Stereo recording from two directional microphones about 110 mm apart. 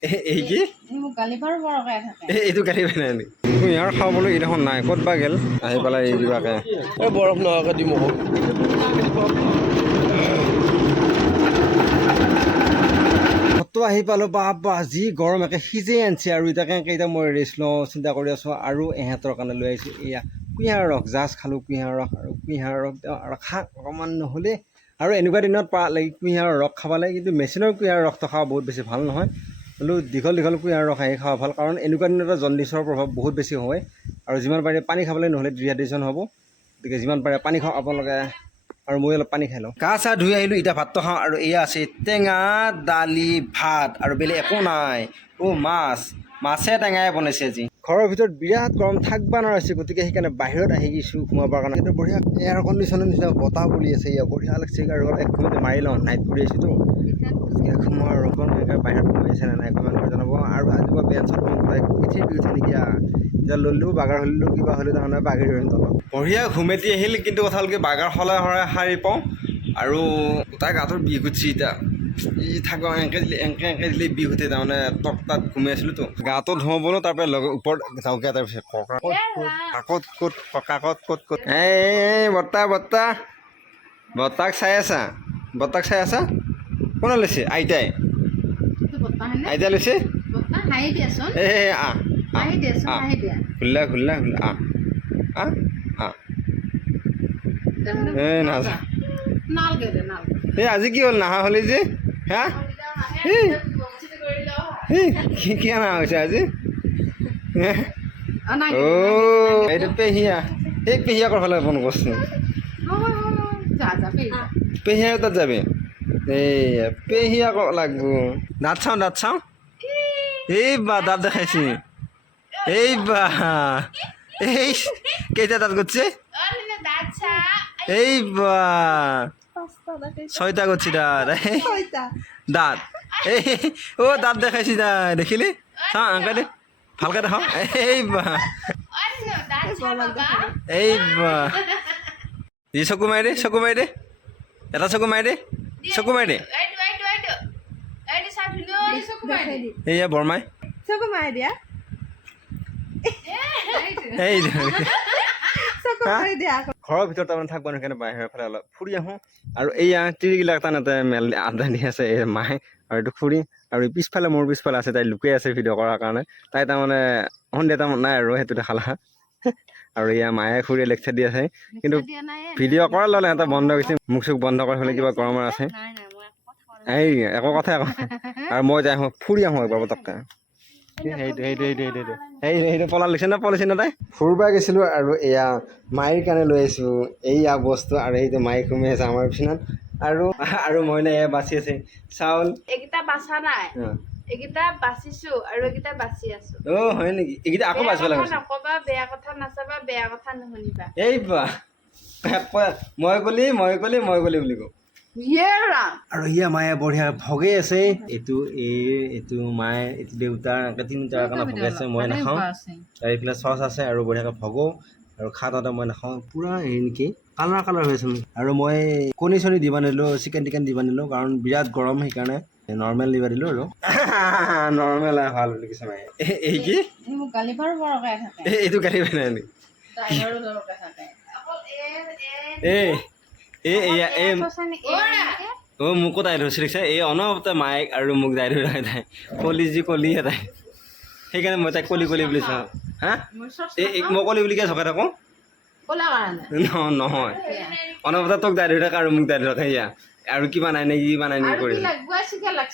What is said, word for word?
এই কি গালি পাৰ বৰকে থাকে এইটো গালি পাৰ নাই ইয়াৰ খাবলৈ এইখন নাই ক'ত বা গেল আহি পেলাই এই কিবাকে এই বৰফ নহাকে দিম আকৌ তো আহি পালোঁ বাবা যি গৰম একে সিজে আনিছে আৰু এতিয়াকে এতিয়া মই ৰেষ্ট লওঁ চিন্তা কৰি আছোঁ আৰু এহেঁতৰ কাৰণে লৈ আহিছোঁ এয়া কুঁহিয়াৰ ৰস জাষ্ট খালোঁ কুঁহিয়াৰ ৰস আৰু কুঁহিয়াৰ ৰস আৰু খা অকণমান নহ'লে আৰু এনেকুৱা দিনত পা লাগি কুঁহিয়াৰ ৰস খাব লাগে কিন্তু মেচিনৰ কুঁহিয়াৰ ৰসটো খাব বহুত বেছি ভাল নহয় বোলো দীঘল দীঘল কুঁহিয়াৰ ৰস আহি খাব ভাল কাৰণ এনেকুৱা দিনত জণ্ডিছৰ প্ৰভাৱ বহুত বেছি হয় আৰু যিমান পাৰে পানী খাবলৈ নহ'লে ডিহাইড্ৰেশ্যন হ'ব গতিকে যিমান পাৰে পানী খাওঁ আপোনালোকে আৰু মই অলপ পানী খাই লওঁ গা চা ধুই আহিলোঁ এতিয়া ভাতটো খাওঁ আৰু এয়া আছে টেঙা দালি ভাত আৰু বেলেগ একো নাই অ' মাছ মাছে টেঙাই বনাইছে আজি ঘৰৰ ভিতৰত বিৰাট গৰম থাকিব নোৱাৰিছে গতিকে সেইকাৰণে বাহিৰত আহি গৈছোঁ সোমাবৰ কাৰণে সেইটো বঢ়িয়া এয়াৰ কণ্ডিশ্যনৰ নিচিনা বতাহ বলি আছে ইয়াত বঢ়িয়া লাগছে আৰু এক মিনিট মাৰি লওঁ নাইট কৰি আছোঁতো সোমোৱাৰ ৰকম বাহিৰত সোমাইছে নে নাই কমেণ্ট কৰি জনাব আৰু আজিৰপৰা বেঞ্চত পিঠি দিছে নেকি এতিয়া ল'লোঁ বাগাৰ হ'লেও কিবা হ'লেও তাৰমানে বাগৰি ৰৈ তলত বঢ়িয়া ঘুমেটি আহিল কিন্তু কথা হ'ল কি বাগাৰ সলাই সলাই সাৰি পাওঁ আৰু তাই গাটোৰ বিষ উঠিছে এতিয়া ই থাকোঁ এনেকৈ দিলে এনেকৈ এনেকৈ দিলে বিষ উঠে তাৰমানে টক তাত ঘুমাই আছিলোঁতো গাটো ধুৱাবলৈ তাৰপৰা লগে ওপৰত যাওঁগৈ তাৰপিছত ককা কাকত ক'ত কাকত ক'ত ক'ত এই বৰ্তা বৰ্তা বৰ্তাক চাই আছা বৰ্তাক চাই আছা কোনে লৈছে আইতাই আইতাই লৈছে এই আহ খুল্লা খুল্লা খুল্লা আহ আহ আহ এই নাজা এই আজি কি হ'ল নাহা হ'লি যে হা কিয় নাহা হৈছে আজি অ' এইটো পেহীয়া এই পেহীয়াকৰ ফালে ফোন কৰিছোঁ পেহীয়াৰ তাত যাবি এই পেহীয়াক লাগব দাঁত চাওঁ দাঁত চাওঁ এই বা দাঁত দেখাইছে এই বা এই কেইটা দাঁত করছে এই বা ছয়টা করছি দাঁত দাঁত এই ও দাঁত দেখাইছি দা দেখিলি চাওঁ আঁকা দে ভালকে দেখাওঁ এই বা এই বা যি চকু মাৰি দে চকু মাৰি দে এটা চকু মাৰি দে চকু মাৰি দে এইয়া বৰমাই চকু মাৰি দিয়া এই ঘৰৰ ভিতৰত তাৰমানে থাকিব সেইকাৰণে বাহিৰৰ ফালে অলপ ফুৰি আহোঁ আৰু এইয়া তিৰিগিলাক তাতে মেল আদানি আছে এই মাহে আৰু এইটো ফুৰি আৰু পিছফালে মোৰ পিছফালে আছে তাই লুকাই আছে ভিডিঅ' কৰাৰ কাৰণে তাই তাৰমানে সন্ধিয়া তাৰমানে নাই আৰু সেইটো দেখালা আৰু এয়া মায়ে খুৰীয়ে লেকচাৰ দি আছে কিন্তু ভিডিঅ' কৰাৰ ল'লে এটা বন্ধ গৈছে মুখ চুখ বন্ধ কৰি হ'লে কিবা গৰমৰ আছে এই একো কথা একো আৰু মই যাই আহোঁ ফুৰি আহোঁ একবাৰ পটককৈ সেইটো সেইটো সেইটো সেইটো সেই সেইটো পলা লিখিছে না পলিছে না তাই ফুৰিব গৈছিলোঁ আৰু এয়া মাইৰ কাৰণে লৈ আহিছোঁ এইয়া বস্তু আৰু সেইটো মাই ঘুমি আছে আমাৰ বিচনাত আৰু আৰু মইনা এয়া বাচি আছে চাউল এইকেইটা বাচা নাই এইকেইটা বাচিছোঁ আৰু এইকেইটা বাচি আছোঁ অ' হয় নেকি এইকেইটা আকৌ বাচিব লাগে নক'বা বেয়া কথা নাচাবা বেয়া কথা নুশুনিবা এই বা মই গ'লি মই গ'লি মই গ'লি বুলি কওঁ আৰু ইয়া মায়ে বঢ়িয়া ভগে আছে এইটো এই এইটো মায়ে এইটো দেউতাৰ এনেকৈ তিনিটাৰ কাৰণে ভগে আছে মই নাখাওঁ আৰু এইফালে চচ আছে আৰু বঢ়িয়াকৈ ভগো আৰু খাওঁতে মই নাখাওঁ পূৰা হেৰি নেকি কালাৰ কালাৰ হৈ আছে আৰু মই কণী চণী দিব নিদিলোঁ চিকেন টিকেন দিব নিদিলোঁ কাৰণ বিৰাট গৰম সেইকাৰণে নৰ্মেল দিব দিলোঁ আৰু নৰ্মেল ভাল বুলি কৈছে মায়ে এই কি এইটো গালি পাৰ নাই নেকি এই এই এয়া এই অ' মোকো তাই ধৰিছে দেখিছে এই অনবৰতে মায়েক আৰু মোক যাই ধৰি ৰাখে তাই কলি যি কলি তাই সেইকাৰণে মই তাইক কলি কলি বুলি চাওঁ হা এই মই কলি বুলি কিয় চকাই থাকোঁ নহয় অনবৰতে তোক যাই ধৰি থাকে আৰু মোক যাই ধৰি ৰাখে এয়া আৰু কিবা নাই নে কিবা নাই নেকি কৰি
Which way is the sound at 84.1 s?
5° right (ahead or behind).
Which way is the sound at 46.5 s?
10° right (ahead or behind).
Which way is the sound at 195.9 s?
30° right (ahead or behind).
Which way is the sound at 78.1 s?
45° left (ahead or behind).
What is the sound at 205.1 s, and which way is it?
Speech, 25° right (ahead or behind).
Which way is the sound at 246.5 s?
5° right (ahead or behind).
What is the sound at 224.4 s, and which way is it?
A man's voice, 10° right (ahead or behind).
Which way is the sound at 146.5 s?
90° right.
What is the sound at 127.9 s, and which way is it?
Speech, 5° right (ahead or behind).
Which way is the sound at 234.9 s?
45° right (ahead or behind).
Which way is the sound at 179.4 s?
25° right (ahead or behind).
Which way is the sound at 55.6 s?
35° right (ahead or behind).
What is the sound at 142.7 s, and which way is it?
A man's voice, centre (ahead or behind).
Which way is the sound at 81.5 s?
20° right (ahead or behind).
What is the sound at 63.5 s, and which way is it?
Speech, 25° right (ahead or behind).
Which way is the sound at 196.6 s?
Centre (ahead or behind).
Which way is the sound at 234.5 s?
30° right (ahead or behind).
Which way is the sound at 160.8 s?
10° right (ahead or behind).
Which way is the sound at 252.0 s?
35° right (ahead or behind).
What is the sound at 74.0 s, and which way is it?
Speech, 5° right (ahead or behind).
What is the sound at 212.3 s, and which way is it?
A man's voice, 5° right (ahead or behind).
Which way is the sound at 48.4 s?
35° right (ahead or behind).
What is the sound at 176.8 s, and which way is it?
Speech, 15° right (ahead or behind).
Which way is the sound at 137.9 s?
15° right (ahead or behind).